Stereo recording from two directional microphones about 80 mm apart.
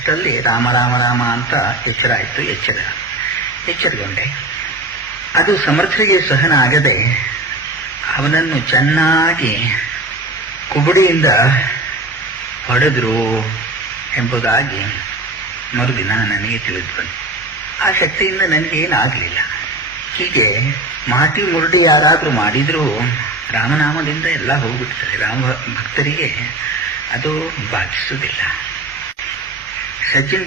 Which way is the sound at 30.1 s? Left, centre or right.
Left.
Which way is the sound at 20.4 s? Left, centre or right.
Left.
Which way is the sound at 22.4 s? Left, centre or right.
Left.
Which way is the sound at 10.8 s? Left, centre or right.
Left.